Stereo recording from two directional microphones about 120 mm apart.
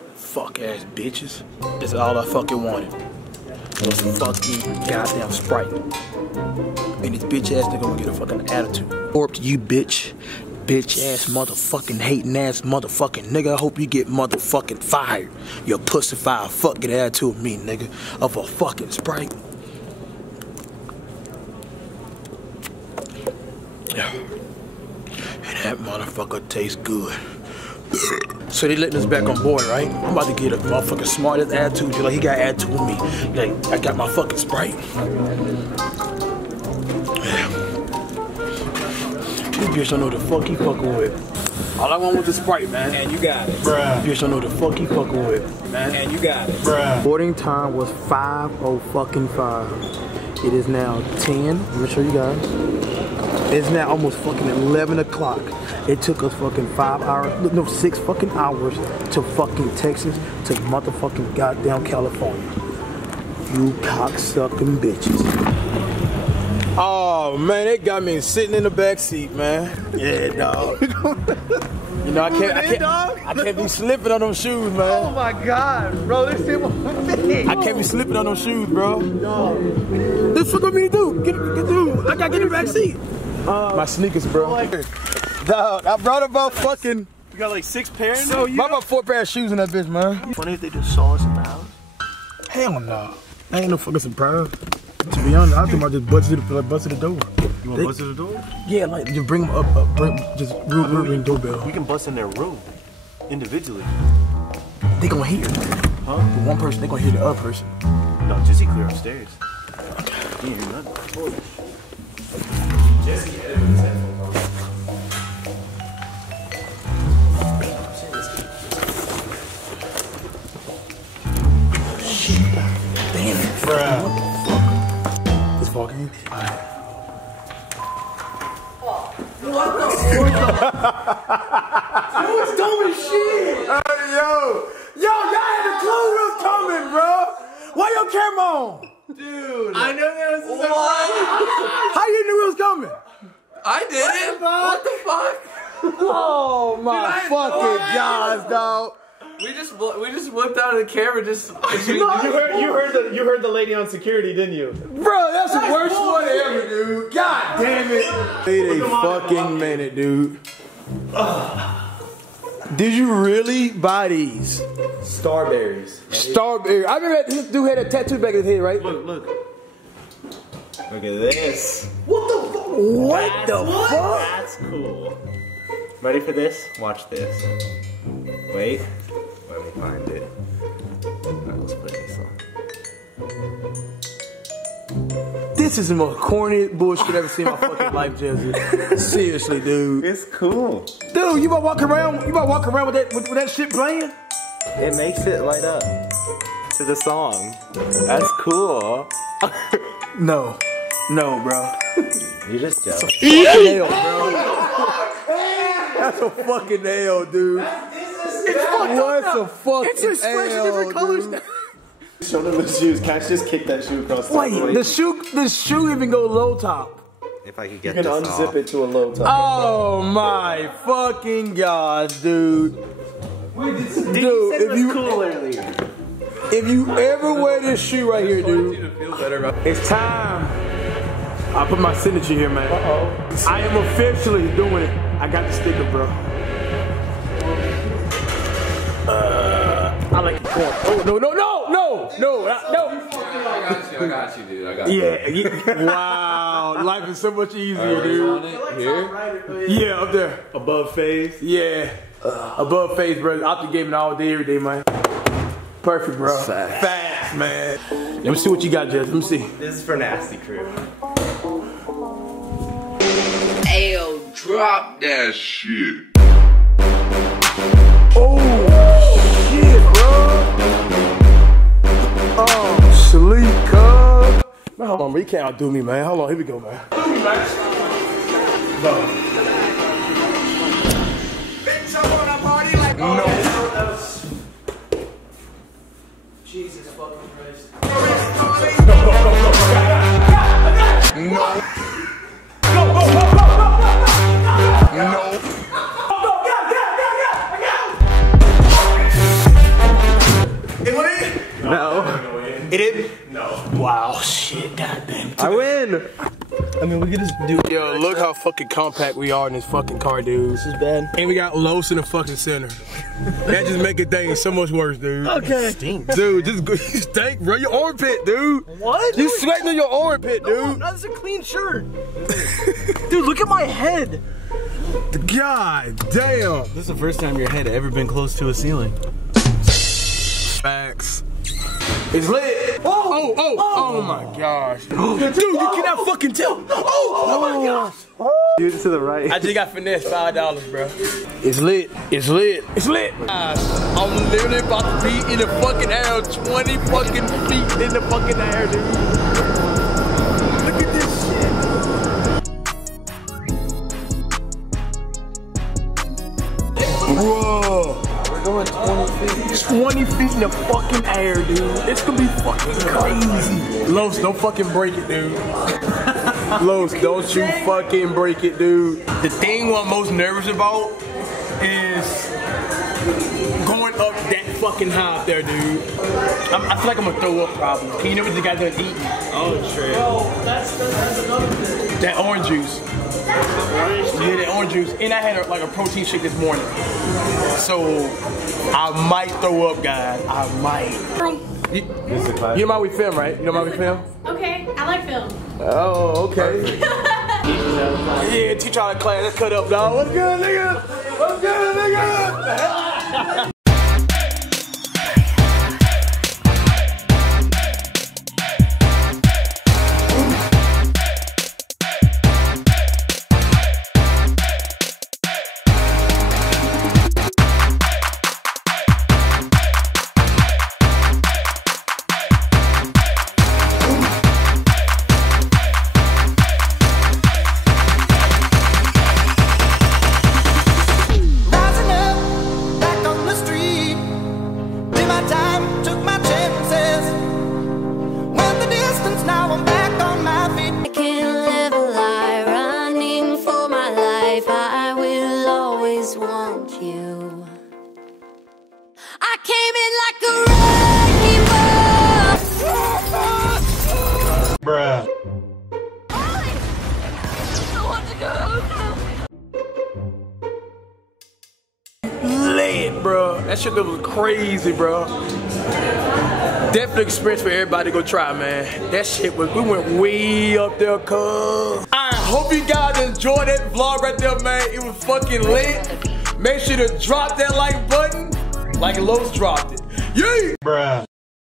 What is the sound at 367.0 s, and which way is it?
Speech, 5° right (ahead or behind).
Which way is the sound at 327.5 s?
35° right (ahead or behind).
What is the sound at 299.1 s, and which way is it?
Music, centre (ahead or behind).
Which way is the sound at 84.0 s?
30° right (ahead or behind).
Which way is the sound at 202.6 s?
45° left (ahead or behind).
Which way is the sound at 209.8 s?
40° right (ahead or behind).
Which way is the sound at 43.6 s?
Centre (ahead or behind).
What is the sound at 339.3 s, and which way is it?
A man's voice, centre (ahead or behind).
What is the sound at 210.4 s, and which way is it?
A man's voice, 25° right (ahead or behind).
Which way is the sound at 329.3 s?
Centre (ahead or behind).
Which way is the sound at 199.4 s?
30° left (ahead or behind).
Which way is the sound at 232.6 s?
Centre (ahead or behind).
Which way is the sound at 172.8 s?
15° right (ahead or behind).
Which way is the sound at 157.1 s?
5° left (ahead or behind).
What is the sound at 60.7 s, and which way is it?
Speech, 15° right (ahead or behind).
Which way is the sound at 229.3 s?
15° right (ahead or behind).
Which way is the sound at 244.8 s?
35° right (ahead or behind).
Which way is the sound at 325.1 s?
45° right (ahead or behind).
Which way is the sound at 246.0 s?
35° right (ahead or behind).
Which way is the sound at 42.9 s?
25° left (ahead or behind).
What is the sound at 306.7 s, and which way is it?
Speech, 35° right (ahead or behind).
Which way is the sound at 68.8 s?
5° left (ahead or behind).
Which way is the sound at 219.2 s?
10° right (ahead or behind).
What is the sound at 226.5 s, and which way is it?
A man's voice, 20° right (ahead or behind).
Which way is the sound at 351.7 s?
Centre (ahead or behind).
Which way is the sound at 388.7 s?
5° left (ahead or behind).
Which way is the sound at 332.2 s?
35° right (ahead or behind).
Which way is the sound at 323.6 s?
10° right (ahead or behind).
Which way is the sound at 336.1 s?
35° right (ahead or behind).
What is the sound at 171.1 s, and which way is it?
Speech, 50° left (ahead or behind).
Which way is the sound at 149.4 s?
15° right (ahead or behind).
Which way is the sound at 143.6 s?
10° right (ahead or behind).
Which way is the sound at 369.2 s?
10° left (ahead or behind).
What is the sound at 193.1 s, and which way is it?
Speech, 5° left (ahead or behind).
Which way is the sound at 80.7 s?
20° left (ahead or behind).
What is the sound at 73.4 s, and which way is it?
Speech, 5° left (ahead or behind).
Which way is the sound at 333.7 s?
10° right (ahead or behind).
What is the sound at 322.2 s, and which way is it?
Speech, 40° right (ahead or behind).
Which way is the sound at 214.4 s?
15° right (ahead or behind).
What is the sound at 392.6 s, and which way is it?
A man's voice, 25° right (ahead or behind).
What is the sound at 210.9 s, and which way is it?
Speech, 35° right (ahead or behind).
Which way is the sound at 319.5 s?
30° right (ahead or behind).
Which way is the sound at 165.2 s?
35° right (ahead or behind).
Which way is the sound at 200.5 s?
10° left (ahead or behind).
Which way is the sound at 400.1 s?
25° right (ahead or behind).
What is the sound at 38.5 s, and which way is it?
Printer, 10° left (ahead or behind).